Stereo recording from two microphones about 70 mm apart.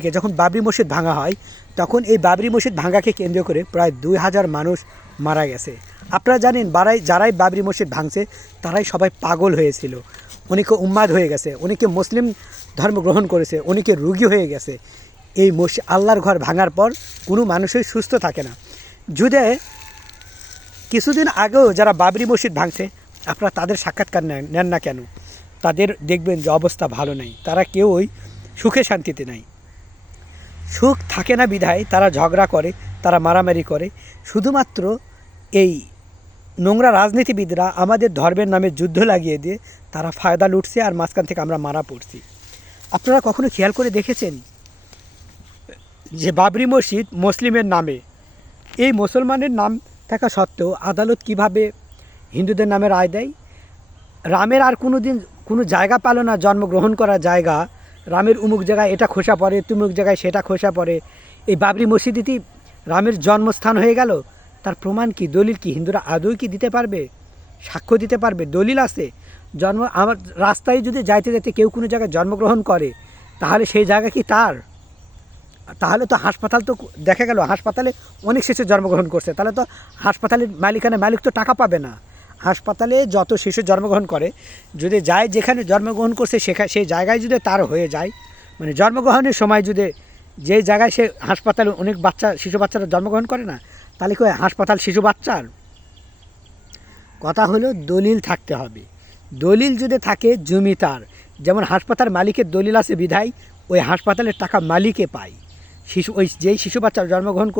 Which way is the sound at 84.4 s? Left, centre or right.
Right.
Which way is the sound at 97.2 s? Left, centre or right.
Right.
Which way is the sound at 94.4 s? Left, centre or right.
Right.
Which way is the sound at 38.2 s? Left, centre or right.
Right.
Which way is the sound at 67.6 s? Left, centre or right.
Centre.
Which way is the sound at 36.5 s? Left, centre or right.
Right.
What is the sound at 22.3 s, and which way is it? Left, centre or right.
A man's voice, right.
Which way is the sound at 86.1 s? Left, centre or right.
Right.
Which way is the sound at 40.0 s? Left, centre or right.
Right.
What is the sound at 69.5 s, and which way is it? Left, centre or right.
Speech, right.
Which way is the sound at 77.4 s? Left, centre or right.
Centre.